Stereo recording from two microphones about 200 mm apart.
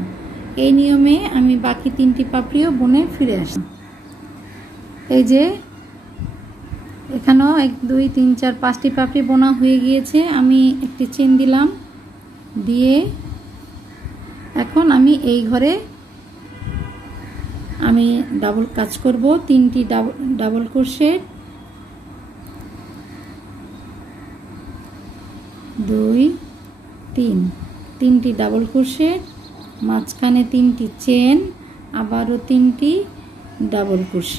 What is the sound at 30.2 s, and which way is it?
A woman's voice, 30° right (ahead or behind).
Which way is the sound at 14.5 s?
20° right (ahead or behind).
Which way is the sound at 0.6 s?
35° right (ahead or behind).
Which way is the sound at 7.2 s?
15° right (ahead or behind).